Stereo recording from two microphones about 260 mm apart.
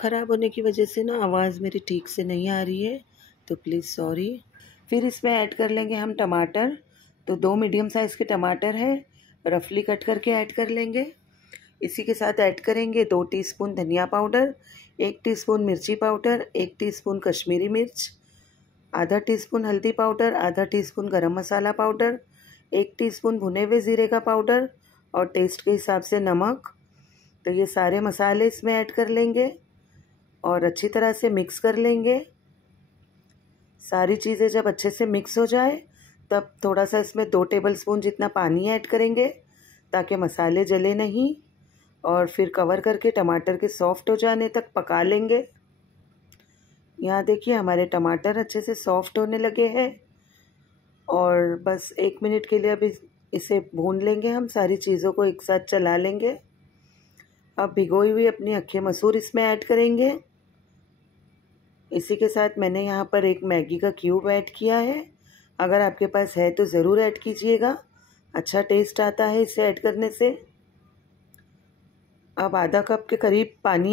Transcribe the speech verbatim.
ख़राब होने की वजह से ना आवाज़ मेरी ठीक से नहीं आ रही है, तो प्लीज़ सॉरी। फिर इसमें ऐड कर लेंगे हम टमाटर। तो दो मीडियम साइज़ के टमाटर है, रफली कट करके ऐड कर लेंगे। इसी के साथ ऐड करेंगे दो टीस्पून धनिया पाउडर, एक टीस्पून मिर्ची पाउडर, एक टीस्पून कश्मीरी मिर्च, आधा टीस्पून हल्दी पाउडर, आधा टीस्पून गरम मसाला पाउडर, एक टीस्पून भुने हुए ज़ीरे का पाउडर और टेस्ट के हिसाब से नमक। तो ये सारे मसाले इसमें ऐड कर लेंगे और अच्छी तरह से मिक्स कर लेंगे। सारी चीज़ें जब अच्छे से मिक्स हो जाए तब थोड़ा सा इसमें दो टेबलस्पून जितना पानी ऐड करेंगे ताकि मसाले जले नहीं, और फिर कवर करके टमाटर के सॉफ़्ट हो जाने तक पका लेंगे। यहाँ देखिए हमारे टमाटर अच्छे से सॉफ़्ट होने लगे हैं और बस एक मिनट के लिए अभी इसे भून लेंगे। हम सारी चीज़ों को एक साथ चला लेंगे। अब भिगोई हुई अपनी अक्खे मसूर इसमें ऐड करेंगे। इसी के साथ मैंने यहाँ पर एक मैगी का क्यूब ऐड किया है, अगर आपके पास है तो ज़रूर ऐड कीजिएगा, अच्छा टेस्ट आता है इसे ऐड करने से। अब आधा कप के करीब पानी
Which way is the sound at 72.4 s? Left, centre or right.
Centre.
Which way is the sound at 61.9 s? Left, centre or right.
Centre.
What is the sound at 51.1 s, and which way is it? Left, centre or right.
Speech, centre.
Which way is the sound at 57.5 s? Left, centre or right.
Centre.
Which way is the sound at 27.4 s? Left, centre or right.
Centre.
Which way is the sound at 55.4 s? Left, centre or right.
Centre.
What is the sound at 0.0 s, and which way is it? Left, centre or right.
Speech, left.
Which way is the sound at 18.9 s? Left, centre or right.
Centre.